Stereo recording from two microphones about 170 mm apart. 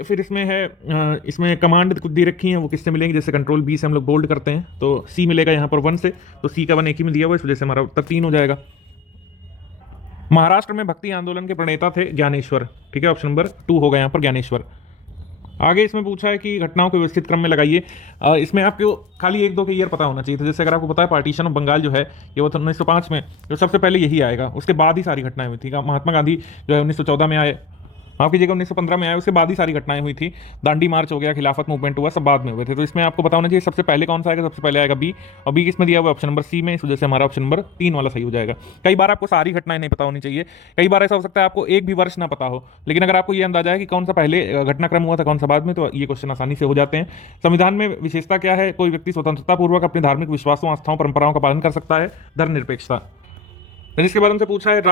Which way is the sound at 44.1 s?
60° left (ahead or behind).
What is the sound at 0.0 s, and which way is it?
Speech, 50° left (ahead or behind).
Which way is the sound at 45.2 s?
50° left (ahead or behind).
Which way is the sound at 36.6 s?
45° left (ahead or behind).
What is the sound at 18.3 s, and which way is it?
Speech, 40° left (ahead or behind).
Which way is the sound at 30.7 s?
60° left (ahead or behind).